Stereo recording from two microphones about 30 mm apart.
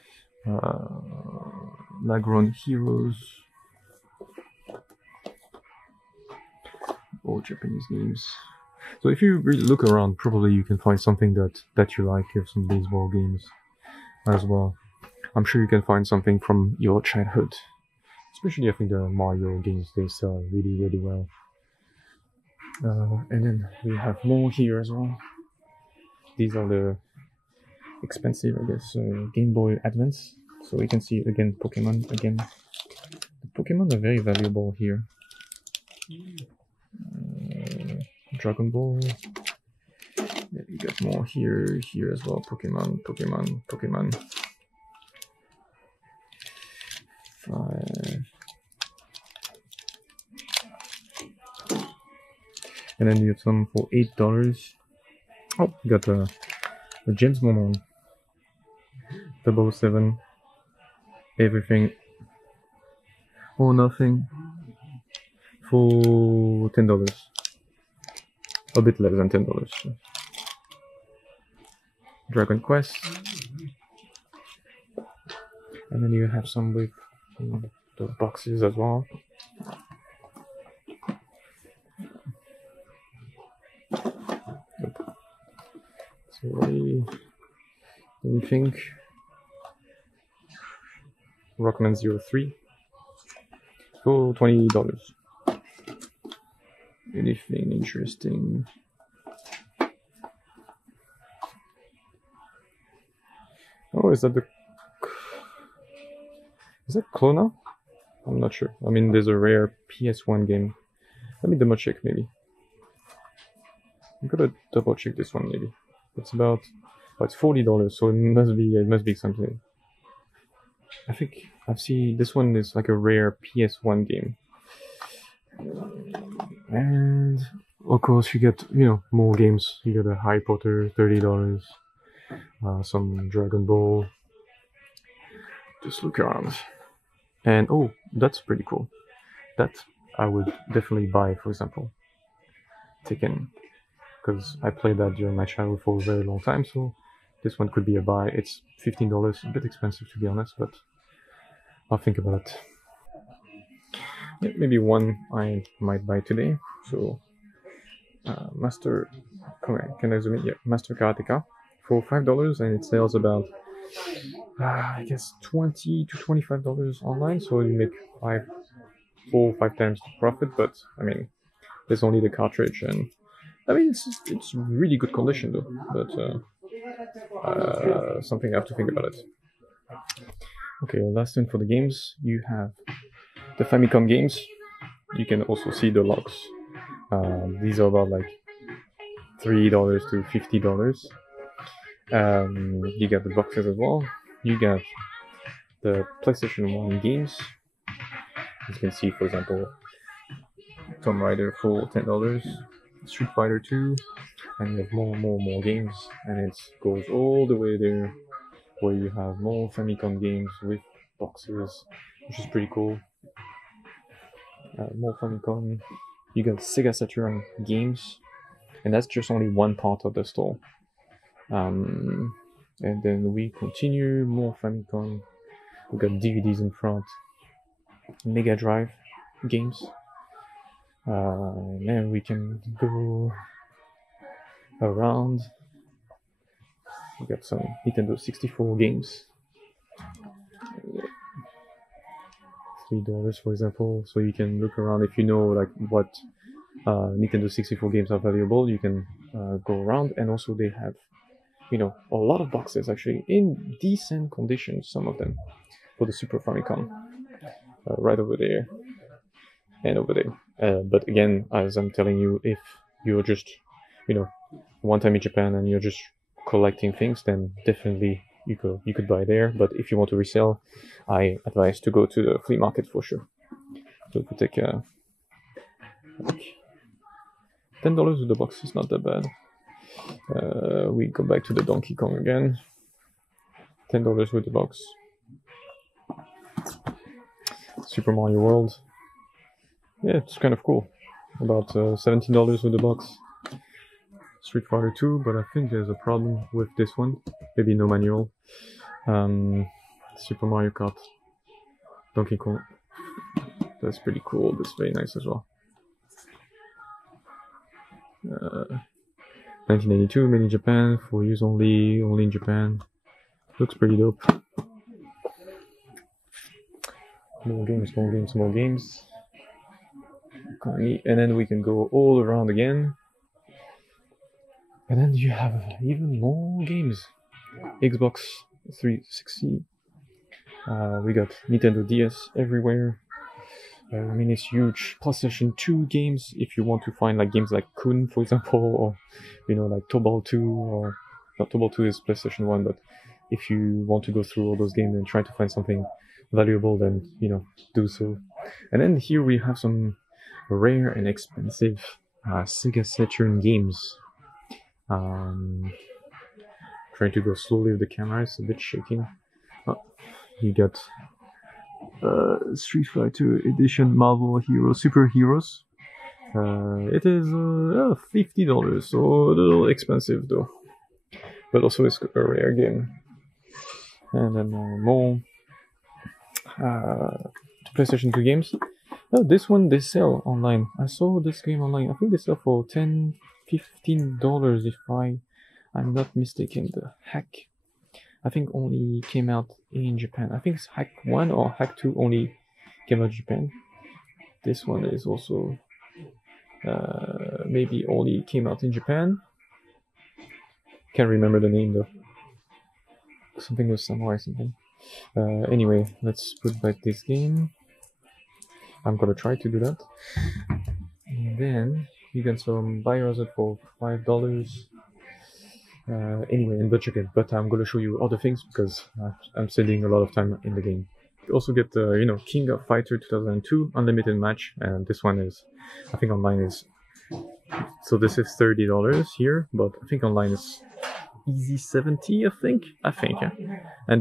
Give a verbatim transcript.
uh, Lagron Heroes, all Japanese games. So if you really look around, probably you can find something that that you like. You have some baseball games as well. I'm sure you can find something from your childhood. Especially, I think the Mario games, they sell really, really well. Uh, and then we have more here as well. These are the expensive, I guess, uh, Game Boy Advance. So we can see again Pokemon again. The Pokemon are very valuable here. Uh, Dragon Ball. Then we got more here, here as well. Pokemon, Pokemon, Pokemon. Five. And then you have some for eight dollars. Oh, you got a, a James Bond double oh seven. Everything or nothing for ten dollars. A bit less than ten dollars. Dragon Quest. And then you have some with um, the boxes as well. So what do you, what do you think? Rockman zero three for twenty dollars. Anything interesting? Oh, is that the... Is that Clona? I'm not sure. I mean, there's a rare P S one game. Let me double check, maybe. I'm gonna double check this one, maybe. It's about... Oh, it's forty dollars, so it must be, it must be something. I think I've seen this one is like a rare P S one game. And of course you get, you know, more games. You got a Harry Potter, thirty dollars. Uh, some Dragon Ball. Just look around. And oh, that's pretty cool. That I would definitely buy, for example. Tekken. Because I played that during my childhood for a very long time, so this one could be a buy. It's fifteen dollars, a bit expensive to be honest, but I'll think about it. Yeah, maybe one I might buy today. So, uh, Master, okay, can I zoom in? Yeah, Master Karateka for five dollars, and it sells about, uh, I guess, twenty to twenty-five dollars online. So you make five, four, five times the profit. But I mean, there's only the cartridge, and I mean, it's it's really good condition though. But uh, uh, something I have to think about it. Okay, last thing for the games, you have the Famicom games. You can also see the logs. Uh, these are about like three dollars to fifty dollars. Um, you got the boxes as well. You got the PlayStation one games. As you can see, for example, Tomb Raider for ten dollars, Street Fighter two, and you have more and more and more games, and it goes all the way there where you have more Famicom games with boxes, which is pretty cool. Uh, more Famicom. You got Sega Saturn games, and that's just only one part of the store. Um, and then we continue, more Famicom. We got D V Ds in front. Mega Drive games. Uh, and we can go around. We got some Nintendo sixty-four games. Three dollars, for example. So you can look around if you know like what uh, Nintendo sixty-four games are valuable. You can uh, go around, and also they have, you know, a lot of boxes actually in decent condition. Some of them for the Super Famicom, uh, right over there and over there. Uh, but again, as I'm telling you, if you're just, you know, one time in Japan and you're just collecting things, then definitely you could you could buy there. But if you want to resell, I advise to go to the flea market for sure. So if you take uh, like ten dollars with the box, is not that bad. Uh, we go back to the Donkey Kong again. ten dollars with the box. Super Mario World. Yeah, it's kind of cool. About uh, seventeen dollars with the box. Street Fighter two, but I think there's a problem with this one. Maybe no manual. Um, Super Mario Kart. Donkey Kong. That's pretty cool. That's very nice as well. Uh, nineteen eighty-two, made in Japan, for use only, only in Japan. Looks pretty dope. More games, more games, more games. And then we can go all around again. And then you have even more games. Xbox three sixty. Uh, we got Nintendo D S everywhere. Uh, I mean, it's huge. PlayStation two games, if you want to find like games like Kun, for example, or you know, like Tobal two, or not Tobal two is PlayStation one, but if you want to go through all those games and try to find something valuable, then you know, do so. And then here we have some rare and expensive uh, Sega Saturn games. Um, trying to go slowly with the camera, it's a bit shaking. Oh, you got uh, Street Fighter Edition Marvel Hero Super Heroes. Uh, it is uh, fifty dollars, so a little expensive though. But also it's a rare game. And then uh, more uh, PlayStation two games. Oh, this one they sell online. I saw this game online. I think they sell for ten, fifteen dollars if I I'm not mistaken. The Hack, I think, only came out in Japan. I think it's Hack one or Hack two only came out in Japan. This one is also uh, maybe only came out in Japan. Can't remember the name though. Something with samurai something. Uh, anyway, let's put back this game. I'm gonna try to do that. And then you get some Biohazard for five dollars. Uh, anyway, in budget again, but I'm gonna show you other things because uh, I'm spending a lot of time in the game. You also get, uh, you know, King of Fighter two thousand two Unlimited Match, and this one is, I think online is, so this is thirty dollars here, but I think online is easy seventy, I think, I think, yeah. And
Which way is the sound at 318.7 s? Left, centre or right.
Left.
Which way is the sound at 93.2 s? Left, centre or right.
Centre.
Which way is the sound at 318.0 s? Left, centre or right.
Centre.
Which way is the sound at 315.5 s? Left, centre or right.
Left.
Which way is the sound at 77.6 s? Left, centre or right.
Centre.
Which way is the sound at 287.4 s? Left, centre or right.
Centre.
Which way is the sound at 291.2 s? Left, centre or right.
Centre.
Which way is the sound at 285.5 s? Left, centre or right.
Centre.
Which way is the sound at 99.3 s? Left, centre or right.
Centre.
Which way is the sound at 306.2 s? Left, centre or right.
Centre.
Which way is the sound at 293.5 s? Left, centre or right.
Centre.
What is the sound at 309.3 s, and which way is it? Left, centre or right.
Speech, centre.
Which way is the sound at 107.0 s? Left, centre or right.
Centre.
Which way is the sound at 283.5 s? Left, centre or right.
Centre.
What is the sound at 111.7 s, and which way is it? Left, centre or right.
Speech, centre.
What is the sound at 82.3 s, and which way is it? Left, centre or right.
Music, centre.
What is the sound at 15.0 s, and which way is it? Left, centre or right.
Music, centre.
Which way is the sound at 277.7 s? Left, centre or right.
Centre.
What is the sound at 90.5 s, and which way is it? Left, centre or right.
Dog, centre.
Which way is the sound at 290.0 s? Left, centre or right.
Centre.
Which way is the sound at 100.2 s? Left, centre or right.
Centre.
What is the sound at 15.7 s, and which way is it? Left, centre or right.
Speech, centre.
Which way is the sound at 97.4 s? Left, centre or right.
Centre.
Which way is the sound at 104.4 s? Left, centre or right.
Centre.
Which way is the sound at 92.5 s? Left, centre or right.
Centre.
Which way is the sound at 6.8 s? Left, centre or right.
Centre.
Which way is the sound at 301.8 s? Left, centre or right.
Centre.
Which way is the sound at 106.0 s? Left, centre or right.
Centre.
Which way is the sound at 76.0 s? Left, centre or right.
Centre.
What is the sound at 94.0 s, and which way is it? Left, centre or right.
Speech, centre.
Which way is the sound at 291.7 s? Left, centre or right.
Centre.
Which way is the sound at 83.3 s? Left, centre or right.
Centre.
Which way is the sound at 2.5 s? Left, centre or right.
Centre.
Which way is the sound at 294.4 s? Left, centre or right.
Centre.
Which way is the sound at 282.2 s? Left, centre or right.
Left.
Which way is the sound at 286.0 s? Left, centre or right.
Centre.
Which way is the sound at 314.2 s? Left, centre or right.
Centre.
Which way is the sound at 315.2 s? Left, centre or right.
Left.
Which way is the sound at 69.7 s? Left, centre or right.
Centre.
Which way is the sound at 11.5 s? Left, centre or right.
Left.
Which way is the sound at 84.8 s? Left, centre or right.
Centre.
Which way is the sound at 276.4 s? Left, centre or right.
Centre.